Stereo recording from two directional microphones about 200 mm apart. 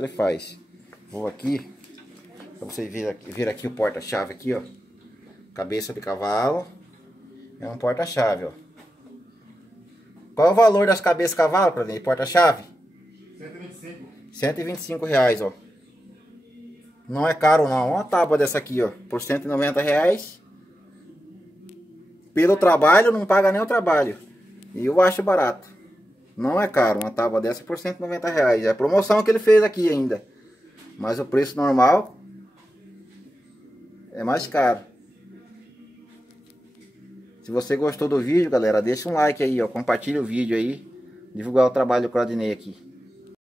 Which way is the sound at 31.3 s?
15° left (ahead or behind).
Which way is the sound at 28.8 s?
5° left (ahead or behind).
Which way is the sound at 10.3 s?
20° left (ahead or behind).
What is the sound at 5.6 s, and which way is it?
Speech, 15° left (ahead or behind).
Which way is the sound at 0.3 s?
55° left (ahead or behind).